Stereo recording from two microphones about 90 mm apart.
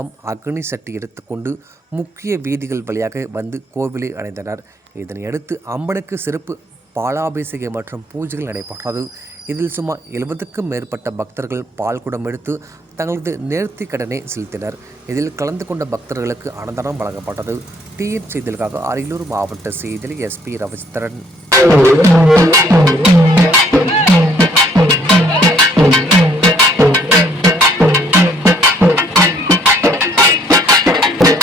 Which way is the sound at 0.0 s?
30° right (ahead or behind).